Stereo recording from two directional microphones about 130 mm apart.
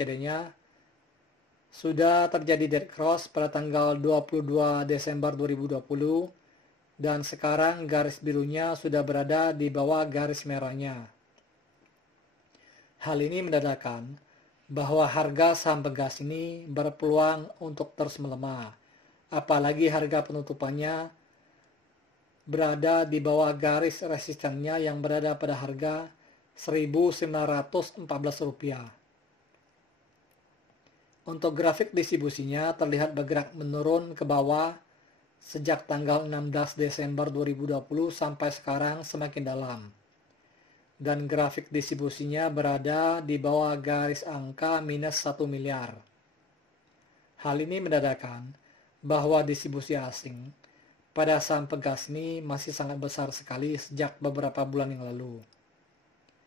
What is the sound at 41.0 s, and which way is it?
Speech, 45° left (ahead or behind).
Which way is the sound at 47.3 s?
40° left (ahead or behind).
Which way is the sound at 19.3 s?
40° left (ahead or behind).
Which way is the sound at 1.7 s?
35° left (ahead or behind).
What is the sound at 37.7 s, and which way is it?
Speech, 40° left (ahead or behind).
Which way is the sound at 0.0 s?
40° left (ahead or behind).